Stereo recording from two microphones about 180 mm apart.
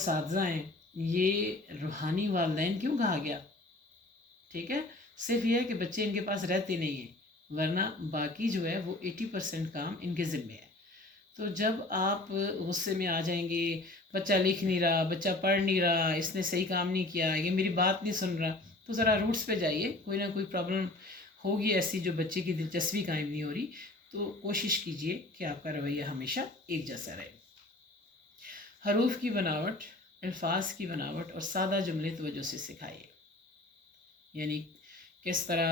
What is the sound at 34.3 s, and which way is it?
Speech, 50° right (ahead or behind).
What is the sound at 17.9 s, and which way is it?
Speech, 50° right (ahead or behind).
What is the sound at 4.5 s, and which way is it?
Speech, 45° right (ahead or behind).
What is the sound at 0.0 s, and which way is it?
Speech, 45° right (ahead or behind).